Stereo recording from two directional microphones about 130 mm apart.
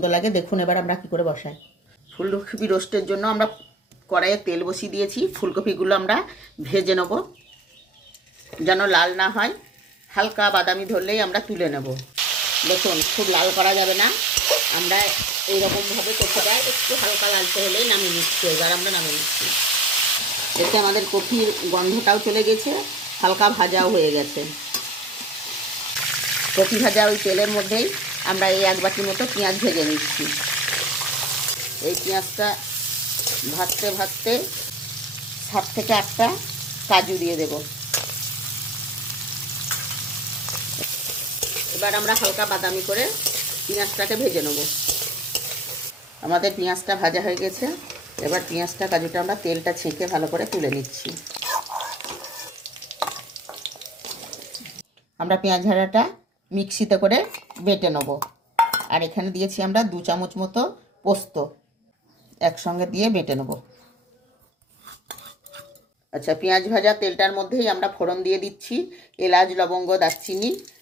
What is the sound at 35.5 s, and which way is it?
Frying, centre (ahead or behind).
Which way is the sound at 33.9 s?
Centre (ahead or behind).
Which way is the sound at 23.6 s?
55° right (ahead or behind).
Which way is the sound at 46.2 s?
25° right (ahead or behind).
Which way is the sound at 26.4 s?
Centre (ahead or behind).